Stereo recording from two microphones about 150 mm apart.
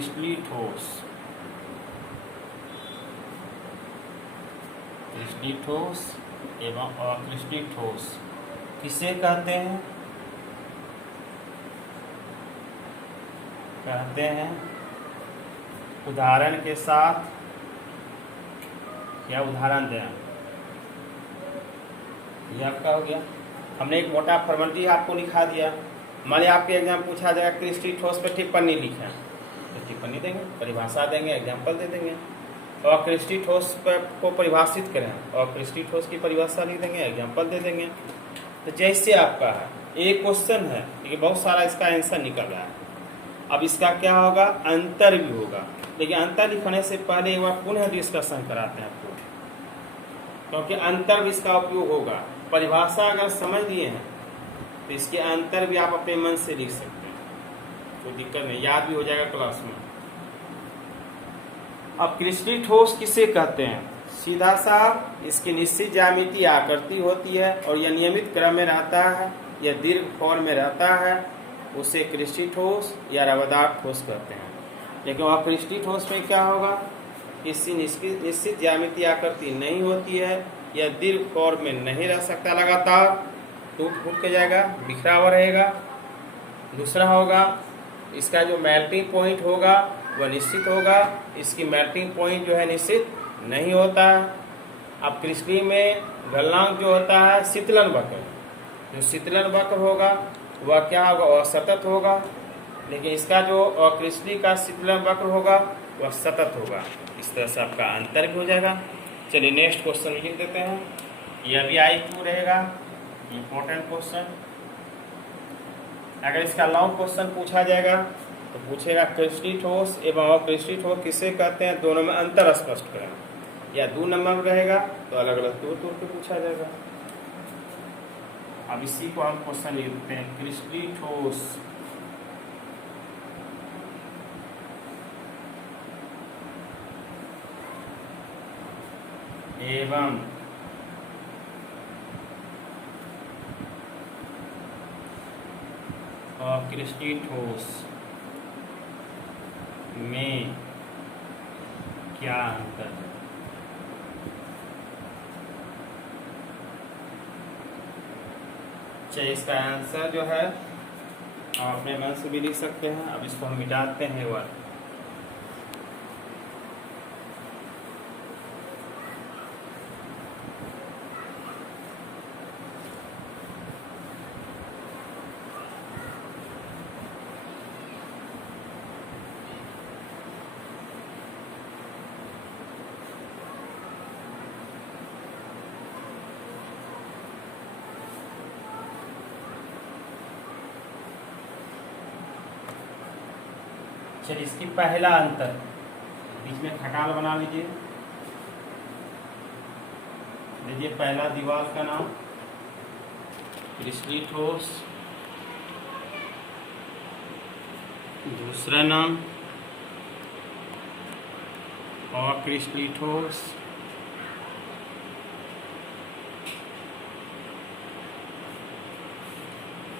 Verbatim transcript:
split hose, split hose एवं अक्रिस्टलित hose किसे कहते हैं? कहते हैं उदाहरण के साथ क्या उदाहरण दें? ये आपका हो गया। हमने एक मोटा फॉर्मेलिटी आपको लिखा दिया। मान लिया आपके एग्जाम पूछा जाएगा क्रिस्टलित होस पे टिप्पणी लिखें, तो टिप्पणी देंगे, परिभाषा देंगे, एग्जाम्पल दे देंगे। और क्रिस्टलित होस को परिभाषित करें और क्रिस्टलित होस की परिभाषा लिख देंगे, एग्जाम्पल दे देंगे। तो जैसे आपका है एक क्वेश्चन है, ये बहुत सारा इसका आंसर निकल रहा है। अब इसका क्या होगा? अंतर भी होगा, लेकिन अंतर लिखने से पहले एक बार पुनः डिस्कशन कराते हैं आपको, क्योंकि अंतर भी इसका उपयोग होगा। परिभाषा अगर समझ लिए हैं तो इसके अंतर भी आप अपने मन से लिख सकते हैं, कोई दिक्कत नहीं, याद भी हो जाएगा क्लास में। अब क्रिस्टलित होस किसे कहते हैं? सीधा सा इसकी निश्चित ज्यामिति आकृति होती है और यह नियमित क्रम में रहता है, यह दीर्घ फॉर्म में रहता है, उसे क्रिस्टलित होस या रवदार्थ होस कहते हैं। लेकिन वह क्रिस्टलित होस में क्या होगा? किसी निश्चित ज्यामिति आकृति नहीं होती है, यह दीर्घ फॉर्म में नहीं रह सकता, लगातार टूट फूट के जाएगा, बिखरा हुआ रहेगा। दूसरा होगा इसका जो मेल्टिंग पॉइंट होगा वह निश्चित होगा, इसकी मेल्टिंग पॉइंट जो है निश्चित नहीं होता है। अब क्रिस्टली में गलनांक जो होता है शीतलन वक्र, जो शीतलन वक्र होगा वह क्या होगा? वह सतत होगा, लेकिन इसका जो क्रिस्टली का शीतलन वक्र होगा वह सतत होगा। इस तरह से आपका अंतर भी हो जाएगा। चलिए नेक्स्ट क्वेश्चन लिख देते हैं, यह भी आई क्यू रहेगा, इम्पोर्टेंट क्वेश्चन। अगर इसका लॉन्ग क्वेश्चन पूछा जाएगा तो पूछेगा क्रिस्टलित होस एवं अक्रिस्टलित होस किसे कहते हैं, दोनों में अंतर स्पष्ट करें। या दो नंबर में रहेगा तो अलग अलग तौर तौर पे पूछा जाएगा। अब इसी को हम क्वेश्चन लिख देते हैं, क्रिस्टलित होस एवं अक्रिस्टलित होस में क्या अंतर है? चलिए इसका आंसर जो है आप अपने मन से भी लिख सकते हैं। अब इसको हम मिटाते हैं वर्ड। चलिए इसकी पहला अंतर, बीच में खटाल बना लीजिए, लीजिए पहला दीवार का नाम क्रिस्टलित होस, दूसरा नाम अक्रिस्टलित होस,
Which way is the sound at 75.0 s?
15° right (ahead or behind).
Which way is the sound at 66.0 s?
25° left (ahead or behind).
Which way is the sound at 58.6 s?
45° right (ahead or behind).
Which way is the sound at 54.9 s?
45° right (ahead or behind).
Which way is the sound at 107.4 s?
85° right.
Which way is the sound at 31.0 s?
55° right (ahead or behind).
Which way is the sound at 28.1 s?
80° right.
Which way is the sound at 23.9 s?
75° right (ahead or behind).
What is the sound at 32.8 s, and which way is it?
Speech, 55° right (ahead or behind).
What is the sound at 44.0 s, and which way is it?
Speech, 50° right (ahead or behind).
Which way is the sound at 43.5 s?
50° right (ahead or behind).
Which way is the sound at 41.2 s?
60° right (ahead or behind).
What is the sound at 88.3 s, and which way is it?
Speech, 90° right.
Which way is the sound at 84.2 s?
90° right.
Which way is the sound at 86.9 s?
75° right (ahead or behind).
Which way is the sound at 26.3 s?
65° right (ahead or behind).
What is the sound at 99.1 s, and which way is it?
Speech, 75° right (ahead or behind).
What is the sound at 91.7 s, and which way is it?
Speech, 70° right (ahead or behind).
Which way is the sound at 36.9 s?
60° right (ahead or behind).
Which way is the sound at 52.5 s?
45° right (ahead or behind).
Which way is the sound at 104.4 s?
60° right (ahead or behind).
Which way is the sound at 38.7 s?
70° right (ahead or behind).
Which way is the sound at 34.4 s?
60° right (ahead or behind).